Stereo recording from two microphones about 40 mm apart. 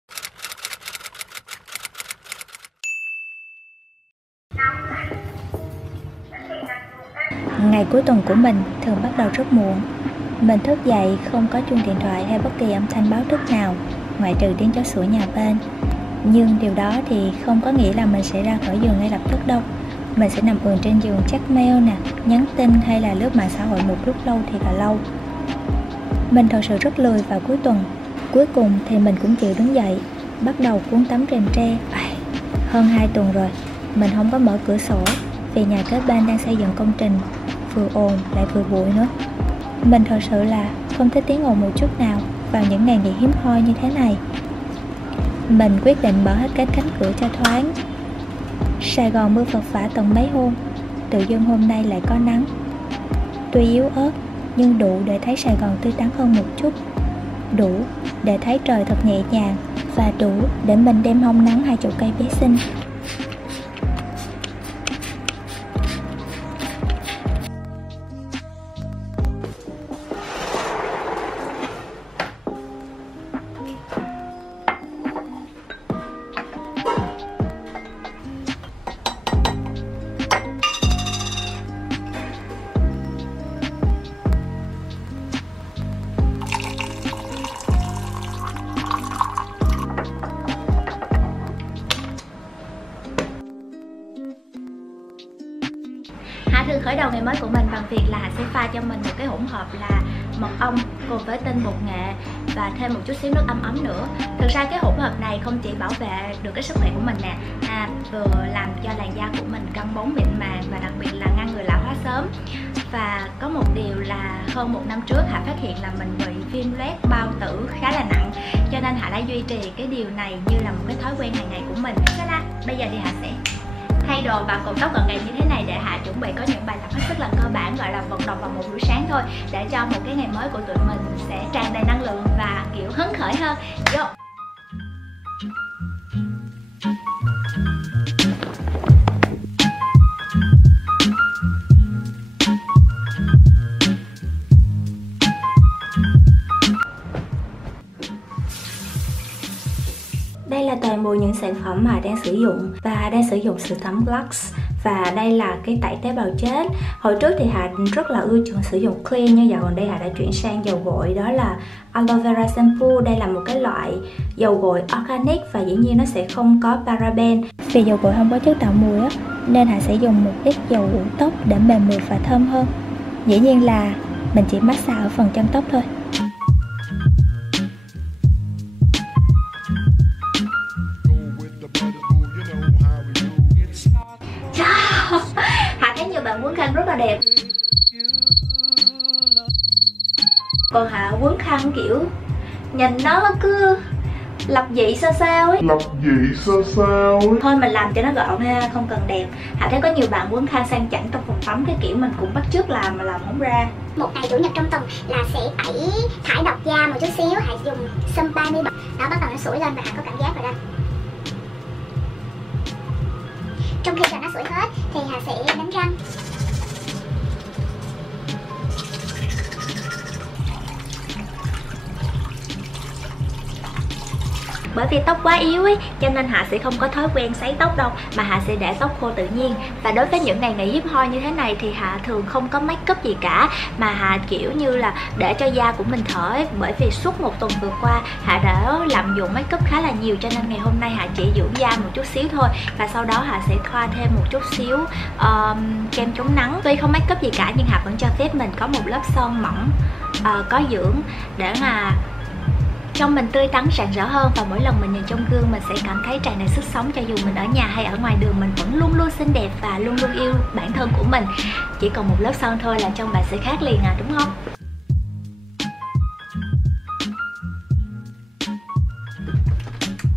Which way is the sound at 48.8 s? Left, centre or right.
Centre.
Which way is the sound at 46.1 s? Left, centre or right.
Centre.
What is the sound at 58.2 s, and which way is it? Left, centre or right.
A woman's voice, centre.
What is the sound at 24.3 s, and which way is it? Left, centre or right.
A woman's voice, centre.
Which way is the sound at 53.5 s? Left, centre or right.
Centre.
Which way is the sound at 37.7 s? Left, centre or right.
Centre.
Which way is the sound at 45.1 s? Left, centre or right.
Centre.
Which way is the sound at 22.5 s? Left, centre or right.
Centre.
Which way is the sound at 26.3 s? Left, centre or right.
Centre.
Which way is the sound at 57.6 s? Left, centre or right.
Centre.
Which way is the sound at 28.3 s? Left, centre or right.
Right.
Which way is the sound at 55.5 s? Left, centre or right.
Centre.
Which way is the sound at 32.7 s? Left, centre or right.
Centre.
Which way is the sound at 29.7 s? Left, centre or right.
Centre.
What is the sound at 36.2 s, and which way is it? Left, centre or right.
A woman's voice, centre.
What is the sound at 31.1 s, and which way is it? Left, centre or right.
A woman's voice, centre.